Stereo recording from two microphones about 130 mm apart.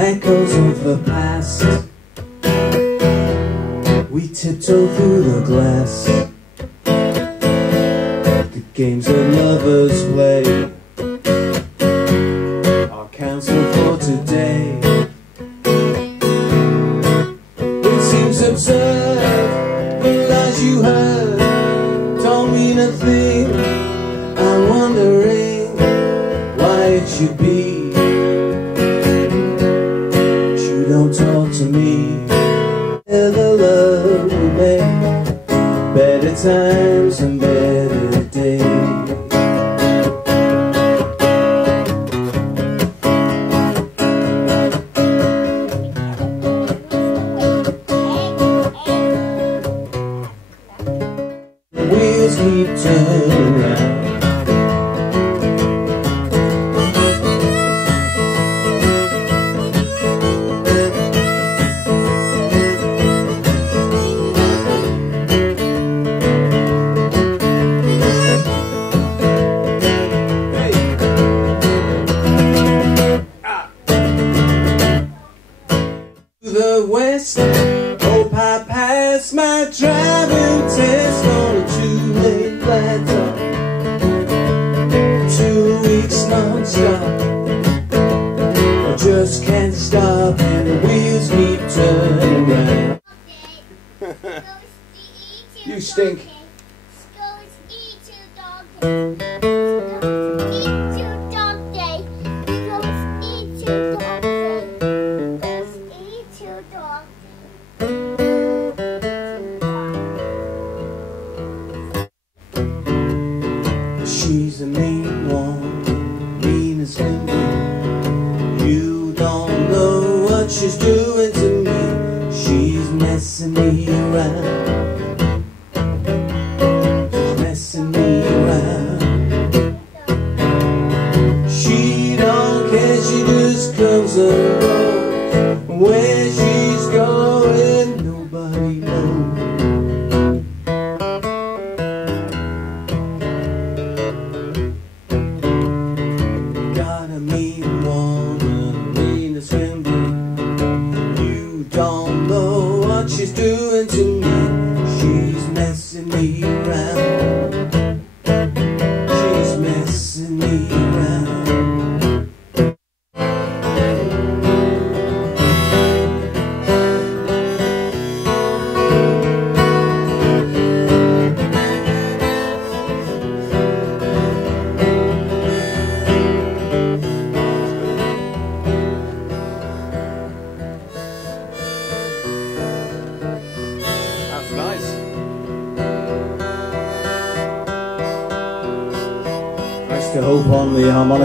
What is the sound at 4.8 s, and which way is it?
Music, 10° left (ahead or behind).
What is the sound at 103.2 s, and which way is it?
Music, 30° left (ahead or behind).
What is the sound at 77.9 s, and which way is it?
Music, 15° left (ahead or behind).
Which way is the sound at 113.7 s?
10° left (ahead or behind).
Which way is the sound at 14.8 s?
10° left (ahead or behind).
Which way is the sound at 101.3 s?
50° left (ahead or behind).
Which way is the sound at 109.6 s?
10° left (ahead or behind).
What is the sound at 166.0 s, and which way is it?
Music, centre (ahead or behind).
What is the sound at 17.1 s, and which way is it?
Guitar, 15° left (ahead or behind).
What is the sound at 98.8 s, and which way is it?
Music, 10° left (ahead or behind).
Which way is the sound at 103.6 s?
5° left (ahead or behind).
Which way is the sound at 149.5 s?
15° left (ahead or behind).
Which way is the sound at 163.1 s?
Centre (ahead or behind).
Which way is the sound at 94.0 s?
Centre (ahead or behind).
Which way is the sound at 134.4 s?
10° left (ahead or behind).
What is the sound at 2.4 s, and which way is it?
Music, 10° left (ahead or behind).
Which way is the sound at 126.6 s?
15° left (ahead or behind).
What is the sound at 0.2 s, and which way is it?
Music, 15° left (ahead or behind).